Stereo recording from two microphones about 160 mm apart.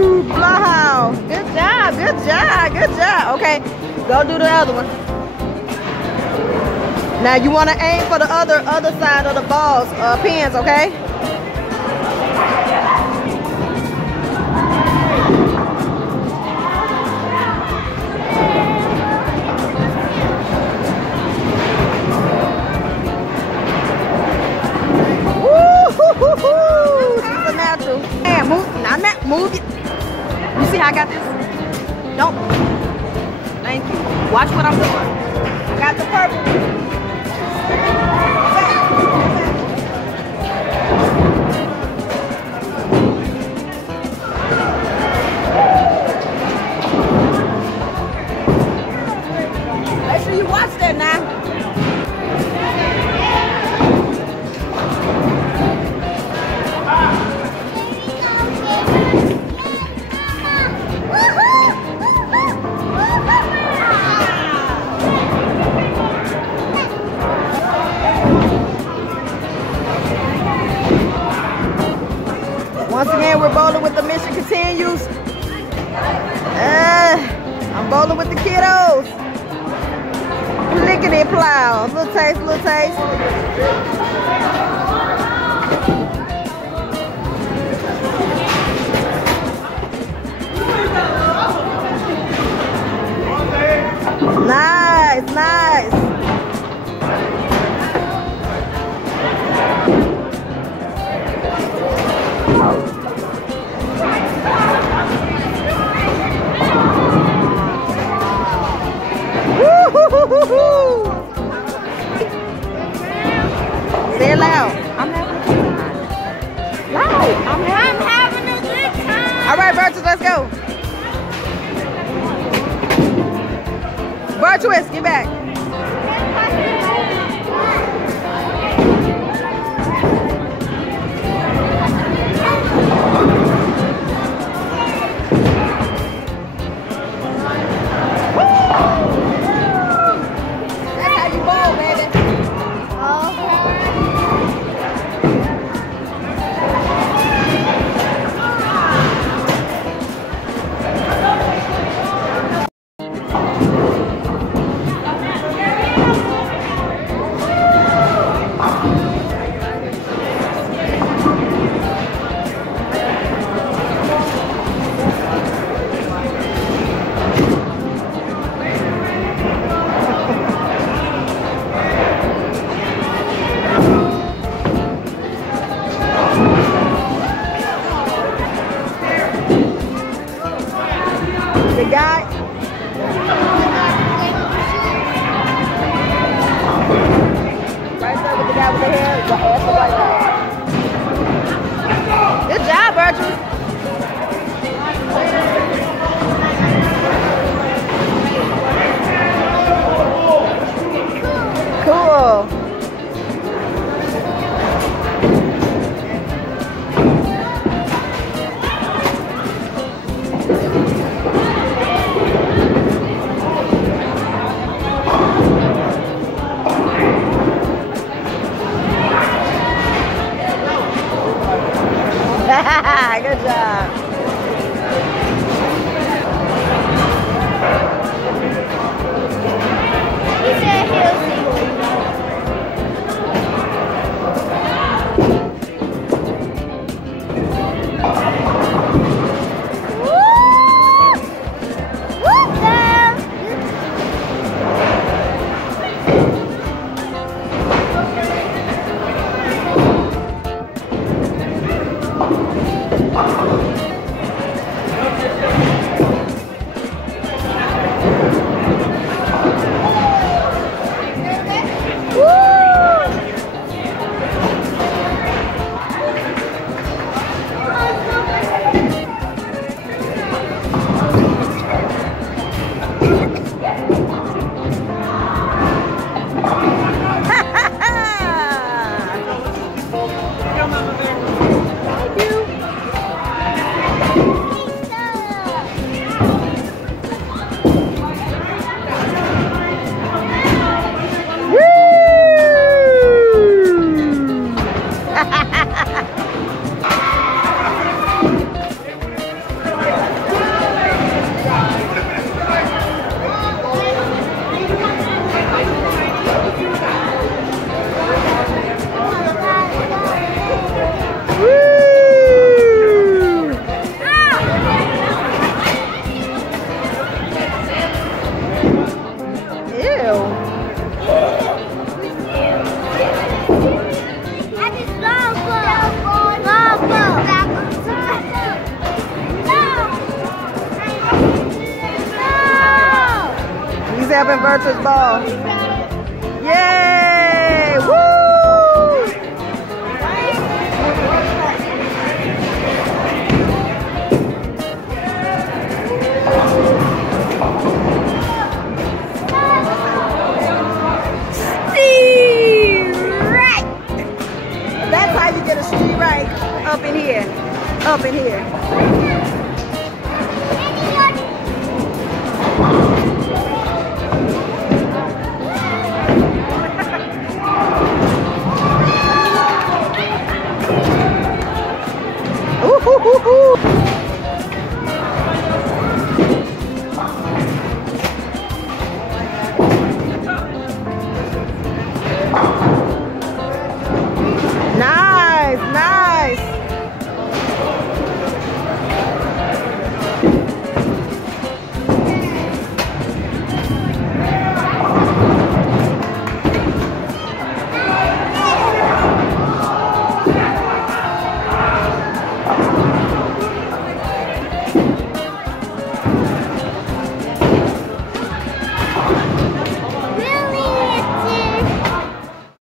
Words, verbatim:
Wow. Good job, good job, good job. Okay, go do the other one. Now you want to aim for the other other side of the balls, uh, pins, okay? Woo-hoo-hoo-hoo. She's a natural. Hey, move, not that, move it. You see how I got this? Don't. Thank you. Watch what I'm doing. I got the purple. Make sure you watch that now. Once again, we're bowling with the mission continues. Uh, I'm bowling with the kiddos. Lickety plow. Little taste, little taste. Nice, nice. Say it loud. I'm having a good time. Loud. I'm having, I'm having a good time. All right, Virtuous, let's go. Virtuous, get back. The guy. Right there with the guy with the hair. That's the white guy. Good job, Virtuous. Cool. Good job. He said he'll see. Woo! Whoop them! He's having Virtuous ball. Yay! Woo! That's how you get a street right up in here. Up in here. Ooh, ooh, ooh, ooh. Nice, nice.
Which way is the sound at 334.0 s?
10° right (ahead or behind).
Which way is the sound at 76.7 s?
15° right (ahead or behind).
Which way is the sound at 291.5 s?
15° right (ahead or behind).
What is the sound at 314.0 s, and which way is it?
Music, 15° left (ahead or behind).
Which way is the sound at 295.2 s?
Centre (ahead or behind).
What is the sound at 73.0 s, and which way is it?
Speech, 15° right (ahead or behind).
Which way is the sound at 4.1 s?
5° left (ahead or behind).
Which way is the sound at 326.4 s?
5° left (ahead or behind).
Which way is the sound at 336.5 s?
15° right (ahead or behind).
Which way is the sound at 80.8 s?
10° right (ahead or behind).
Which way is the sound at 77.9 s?
15° right (ahead or behind).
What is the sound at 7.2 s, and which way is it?
Speech, centre (ahead or behind).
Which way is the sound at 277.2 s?
10° right (ahead or behind).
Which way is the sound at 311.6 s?
15° right (ahead or behind).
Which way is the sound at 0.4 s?
15° right (ahead or behind).